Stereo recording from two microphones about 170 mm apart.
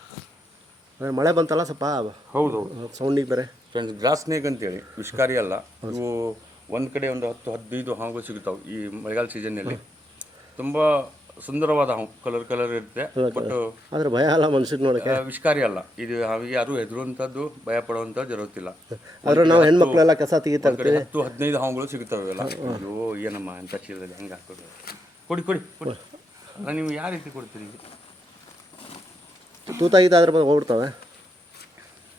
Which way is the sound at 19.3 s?
25° right (ahead or behind).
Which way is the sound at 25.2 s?
5° right (ahead or behind).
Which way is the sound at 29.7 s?
20° right (ahead or behind).